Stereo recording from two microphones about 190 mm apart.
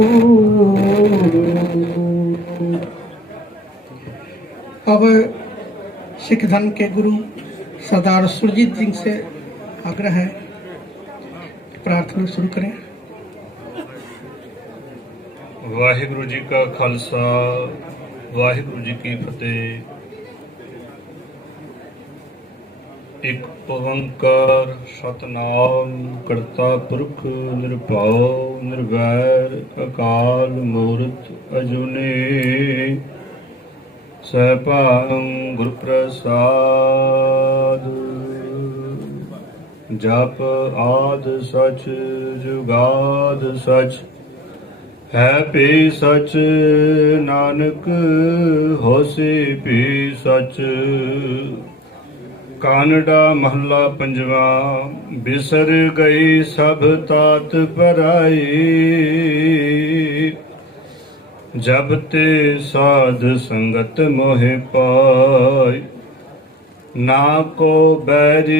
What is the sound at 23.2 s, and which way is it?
Speech, 60° left (ahead or behind).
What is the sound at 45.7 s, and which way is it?
Mantra, 60° left (ahead or behind).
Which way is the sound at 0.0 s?
60° left (ahead or behind).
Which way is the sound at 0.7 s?
60° left (ahead or behind).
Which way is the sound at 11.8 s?
60° left (ahead or behind).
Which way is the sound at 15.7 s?
60° left (ahead or behind).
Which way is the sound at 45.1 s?
65° left (ahead or behind).